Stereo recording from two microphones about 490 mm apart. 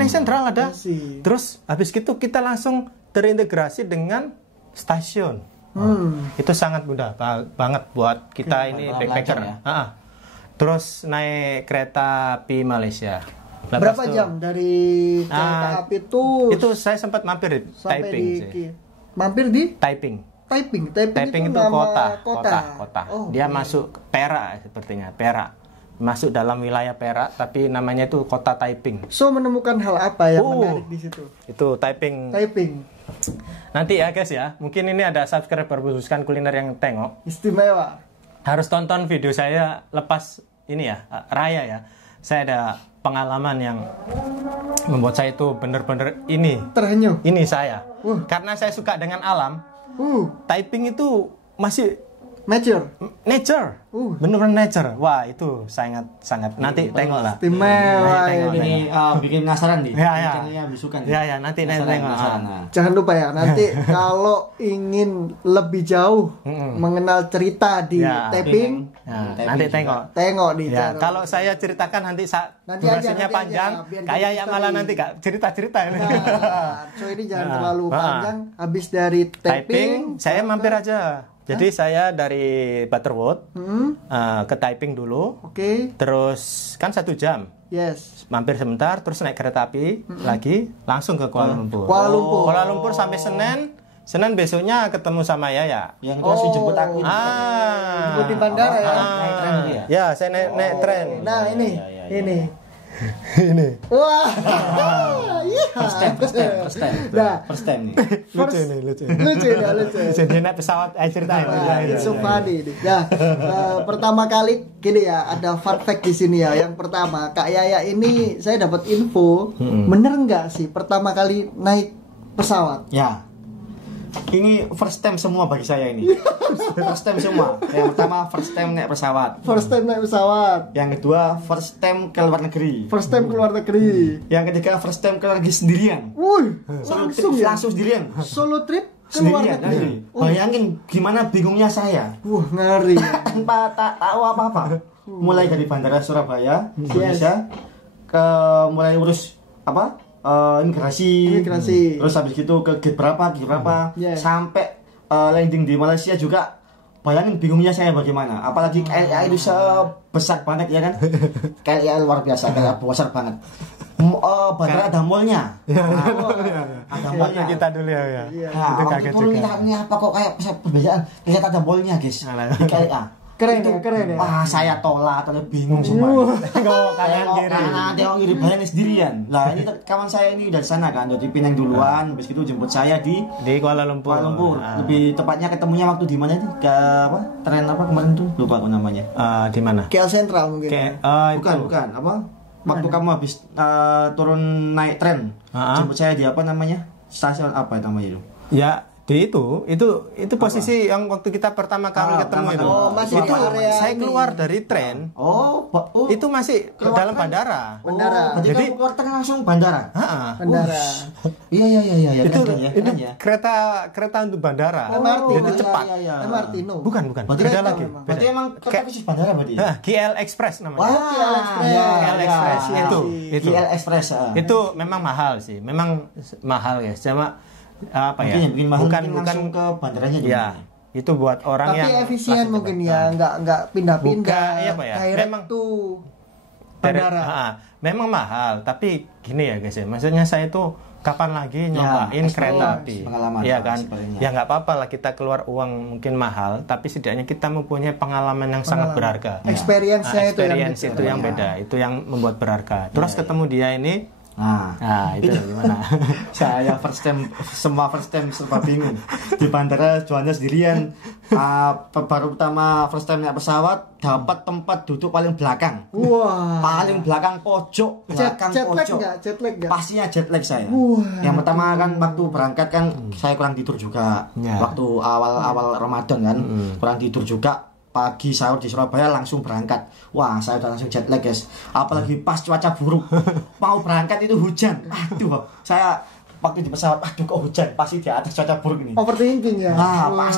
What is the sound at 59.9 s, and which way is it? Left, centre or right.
Speech, right.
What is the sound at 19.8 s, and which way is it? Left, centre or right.
Speech, right.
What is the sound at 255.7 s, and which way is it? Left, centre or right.
Speech, right.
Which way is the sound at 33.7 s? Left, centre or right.
Right.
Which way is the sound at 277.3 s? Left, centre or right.
Left.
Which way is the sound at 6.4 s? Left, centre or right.
Right.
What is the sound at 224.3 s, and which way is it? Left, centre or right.
Speech, right.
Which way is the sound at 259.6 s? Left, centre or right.
Left.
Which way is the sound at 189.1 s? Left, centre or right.
Right.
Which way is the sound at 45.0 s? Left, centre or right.
Right.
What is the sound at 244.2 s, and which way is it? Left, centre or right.
Speech, right.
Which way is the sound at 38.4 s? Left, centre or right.
Right.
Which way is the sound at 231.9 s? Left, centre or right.
Centre.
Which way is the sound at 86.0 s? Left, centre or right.
Right.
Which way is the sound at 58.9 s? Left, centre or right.
Left.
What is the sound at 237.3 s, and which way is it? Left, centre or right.
Speech, right.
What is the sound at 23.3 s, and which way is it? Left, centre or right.
Speech, right.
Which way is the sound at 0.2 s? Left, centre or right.
Right.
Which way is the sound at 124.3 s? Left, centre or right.
Left.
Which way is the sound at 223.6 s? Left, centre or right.
Left.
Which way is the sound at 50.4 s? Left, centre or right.
Right.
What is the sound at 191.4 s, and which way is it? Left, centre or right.
Speech, left.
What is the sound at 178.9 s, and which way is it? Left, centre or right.
Speech, left.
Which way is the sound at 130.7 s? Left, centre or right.
Left.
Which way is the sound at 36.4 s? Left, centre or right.
Right.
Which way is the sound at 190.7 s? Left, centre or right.
Right.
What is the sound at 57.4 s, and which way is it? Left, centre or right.
Speech, centre.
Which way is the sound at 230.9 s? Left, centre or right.
Right.